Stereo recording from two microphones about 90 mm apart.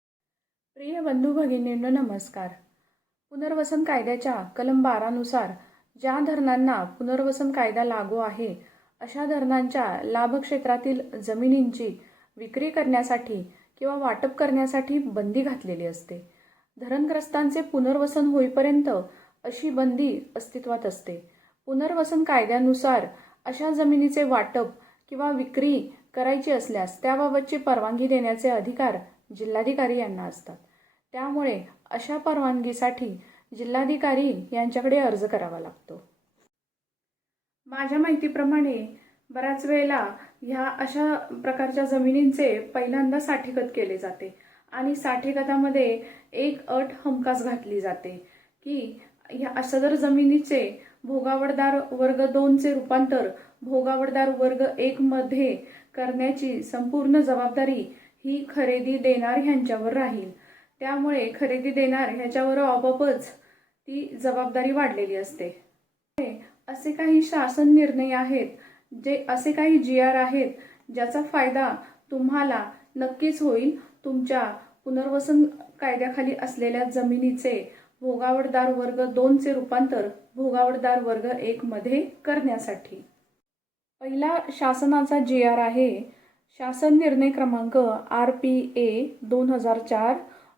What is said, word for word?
प्रिय बंधू भगिनींनो नमस्कार. पुनर्वसन कायद्याच्या कलम बारानुसार ज्या धरणांना पुनर्वसन कायदा लागू आहे अशा धरणांच्या लाभक्षेत्रातील जमिनींची विक्री करण्यासाठी किंवा वाटप करण्यासाठी बंदी घातलेली असते. धरणग्रस्तांचे पुनर्वसन होईपर्यंत अशी बंदी अस्तित्वात असते. पुनर्वसन कायद्यानुसार अशा जमिनीचे वाटप किंवा विक्री करायची असल्यास त्याबाबतची परवानगी देण्याचे अधिकार जिल्हाधिकारी यांना असतात. त्यामुळे अशा परवानगीसाठी जिल्हाधिकारी यांच्याकडे अर्ज करावा लागतो. माझ्या माहितीप्रमाणे बऱ्याच वेळेला ह्या अशा प्रकारच्या जमिनींचे पहिल्यांदा साठेखत केले जाते आणि साठेखतामध्ये एक अट हमखास घातली जाते की ह्या सदर जमिनीचे भोगावळदार वर्ग दोनचे रूपांतर भोगावळदार वर्ग एक मध्ये करण्याची संपूर्ण जबाबदारी ही खरेदी देणार ह्यांच्यावर राहील. त्यामुळे खरेदी देणार ह्याच्यावर आपोआपच ती जबाबदारी वाढलेली असते. असे काही शासन निर्णय आहेत, जे असे काही जी आर आहेत ज्याचा फायदा तुम्हाला नक्कीच होईल. तुमच्या पुनर्वसन कायद्याखाली असलेल्या जमिनीचे भोगावळदार वर्ग दोनचे रूपांतर भोगावळदार वर्ग एक मध्ये करण्यासाठी. पहिला शासनाचा जी आर आहे शासन निर्णय क्रमांक आर पी ए दोन हजार चार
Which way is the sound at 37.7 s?
30° right (ahead or behind).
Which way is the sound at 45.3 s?
25° right (ahead or behind).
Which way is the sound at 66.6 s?
35° right (ahead or behind).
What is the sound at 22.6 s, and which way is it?
A woman's voice, 35° right (ahead or behind).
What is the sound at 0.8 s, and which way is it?
A woman's voice, 25° right (ahead or behind).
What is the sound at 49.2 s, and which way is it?
Speech, 25° right (ahead or behind).